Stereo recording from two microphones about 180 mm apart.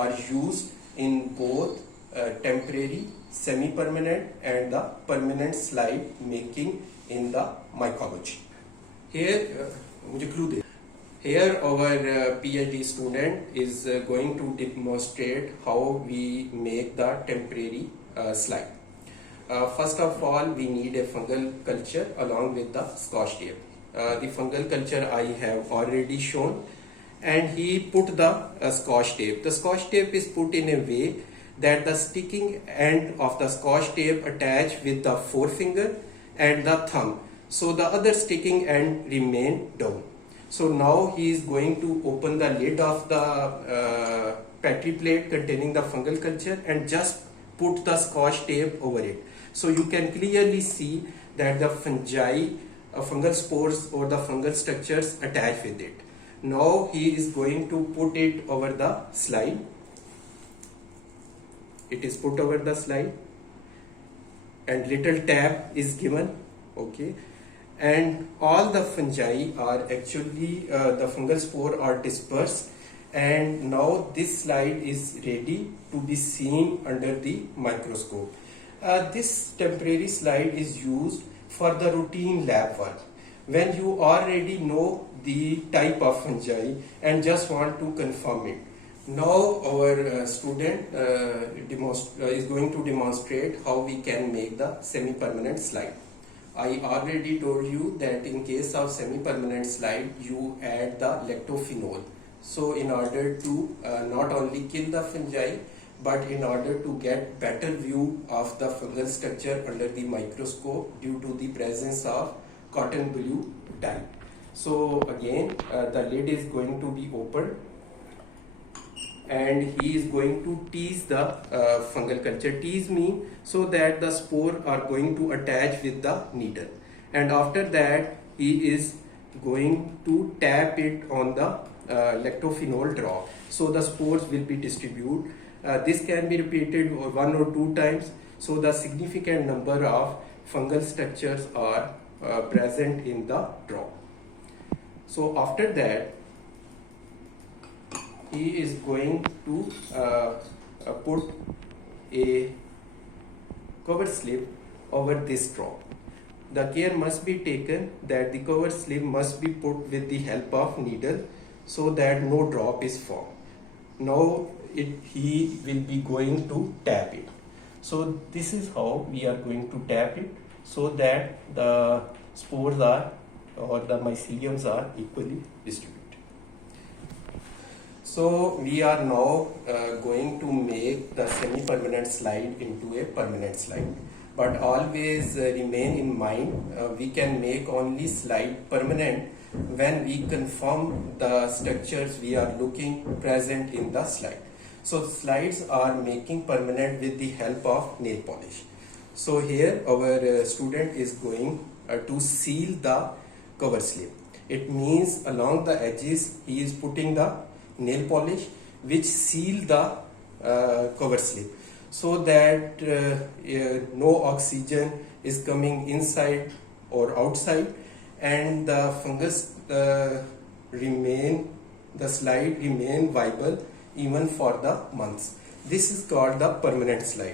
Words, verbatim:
are used in both uh, temporary, semi-permanent and the permanent slide making in the mycology. Here, uh, here our uh, PhD student is uh, going to demonstrate how we make the temporary uh, slide. Uh, first of all, we need a fungal culture along with the Scotch tape. Uh, the fungal culture I have already shown, and he put the uh, Scotch tape. The Scotch tape is put in a way that the sticking end of the Scotch tape attach with the forefinger and the thumb, so the other sticking end remain down. So now he is going to open the lid of the uh, Petri plate containing the fungal culture and just put the Scotch tape over it. So you can clearly see that the fungi, uh, fungal spores or the fungal structures attach with it. Now he is going to put it over the slide. It is put over the slide and little tap is given. Okay, and all the fungi are actually uh, the fungal spore are dispersed, and now this slide is ready to be seen under the microscope. Uh, this temporary slide is used for the routine lab work when you already know the type of fungi and just want to confirm it. Now our uh, student uh, uh, is going to demonstrate how we can make the semi-permanent slide. I already told you that in case of semi-permanent slide, you add the lactophenol. So in order to uh, not only kill the fungi, but in order to get better view of the fungal structure under the microscope due to the presence of cotton blue dye. So again, uh, the lid is going to be opened and he is going to tease the uh, fungal culture. Tease means so that the spore are going to attach with the needle, and after that he is going to tap it on the uh, lactophenol drop, so the spores will be distributed. Uh, this can be repeated one or two times, so the significant number of fungal structures are uh, present in the drop. So after that, he is going to uh, uh, put a cover slip over this drop. The care must be taken that the cover slip must be put with the help of needle so that no drop is formed. Now it, he will be going to tap it. So this is how we are going to tap it so that the spores are or the myceliums are equally distributed. So we are now uh, going to make the semi-permanent slide into a permanent slide. But always uh, remain in mind, uh, we can make only slide permanent when we confirm the structures we are looking present in the slide. So slides are making permanent with the help of nail polish. So here our uh, student is going uh, to seal the cover slip. It means along the edges he is putting the nail polish which seal the uh, cover slip, so that uh, uh, no oxygen is coming inside or outside, and the fungus uh, remain, the slide remain viable even for the months. This is called the permanent slide.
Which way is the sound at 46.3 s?
60° left (ahead or behind).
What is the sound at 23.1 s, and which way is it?
Speech, 60° left (ahead or behind).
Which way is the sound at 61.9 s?
70° left (ahead or behind).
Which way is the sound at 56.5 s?
65° left (ahead or behind).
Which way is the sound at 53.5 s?
55° left (ahead or behind).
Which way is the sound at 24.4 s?
60° left (ahead or behind).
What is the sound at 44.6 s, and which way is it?
Speech, 60° left (ahead or behind).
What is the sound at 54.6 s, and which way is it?
Speech, 65° left (ahead or behind).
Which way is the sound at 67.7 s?
65° left (ahead or behind).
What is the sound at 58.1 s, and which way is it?
Speech, 65° left (ahead or behind).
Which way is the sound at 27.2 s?
60° left (ahead or behind).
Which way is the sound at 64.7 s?
65° left (ahead or behind).